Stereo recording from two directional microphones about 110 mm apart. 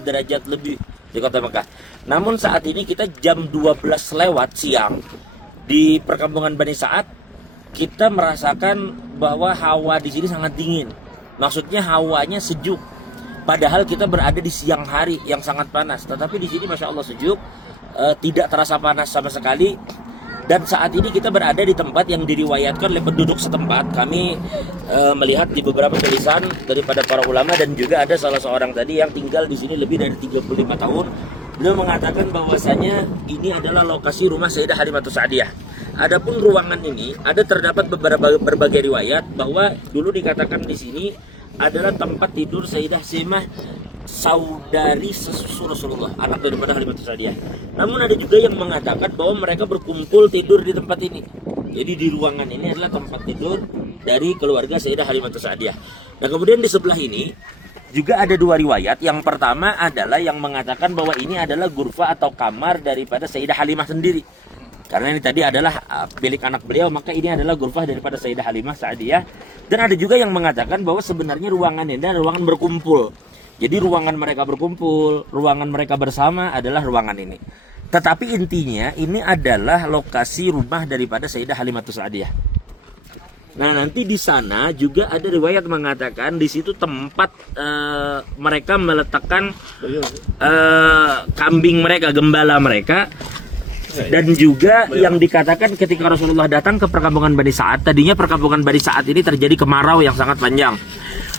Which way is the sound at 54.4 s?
50° right (ahead or behind).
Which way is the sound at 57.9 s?
30° right (ahead or behind).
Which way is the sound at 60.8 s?
30° right (ahead or behind).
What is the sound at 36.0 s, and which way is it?
Speech, 45° right (ahead or behind).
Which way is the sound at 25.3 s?
50° right (ahead or behind).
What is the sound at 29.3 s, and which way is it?
Speech, 40° right (ahead or behind).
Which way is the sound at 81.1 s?
30° right (ahead or behind).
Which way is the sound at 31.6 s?
50° right (ahead or behind).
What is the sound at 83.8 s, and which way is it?
Speech, 40° right (ahead or behind).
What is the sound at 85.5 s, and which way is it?
A man's voice, 25° right (ahead or behind).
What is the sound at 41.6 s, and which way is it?
A man's voice, 40° right (ahead or behind).